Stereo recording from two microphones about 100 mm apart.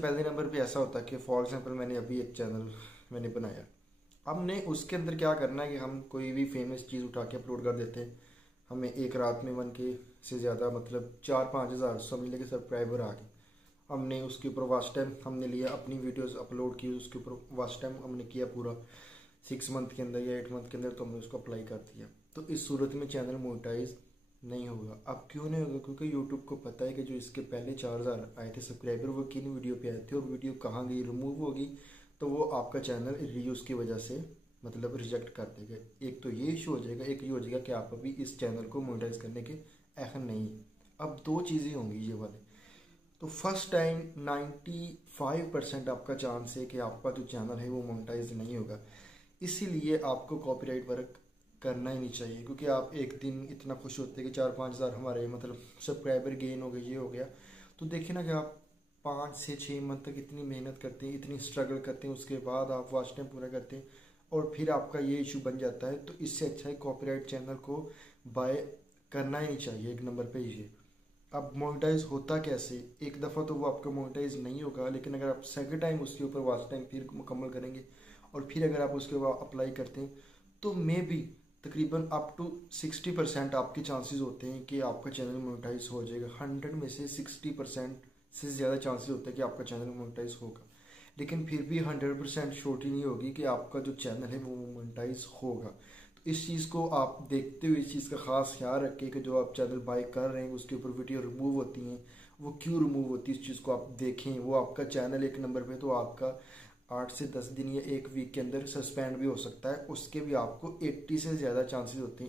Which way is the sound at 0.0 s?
15° left (ahead or behind).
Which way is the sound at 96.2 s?
10° left (ahead or behind).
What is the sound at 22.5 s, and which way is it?
A man's voice, 15° left (ahead or behind).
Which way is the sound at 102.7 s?
15° left (ahead or behind).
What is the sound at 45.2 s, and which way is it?
Speech, 15° left (ahead or behind).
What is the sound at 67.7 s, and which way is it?
Speech, 15° left (ahead or behind).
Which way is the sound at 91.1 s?
10° left (ahead or behind).